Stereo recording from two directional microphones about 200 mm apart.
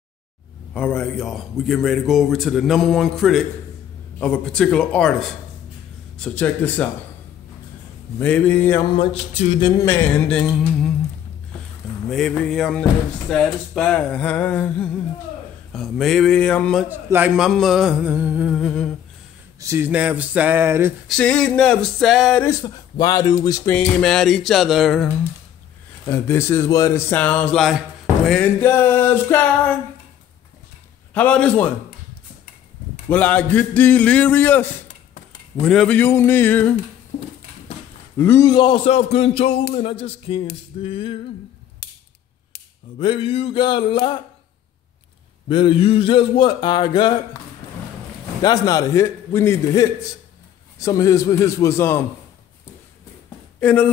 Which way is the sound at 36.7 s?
30° left (ahead or behind).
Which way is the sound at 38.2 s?
15° left (ahead or behind).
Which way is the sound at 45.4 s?
25° left (ahead or behind).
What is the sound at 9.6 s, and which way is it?
Speech, 20° left (ahead or behind).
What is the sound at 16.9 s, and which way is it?
A man's voice, 10° right (ahead or behind).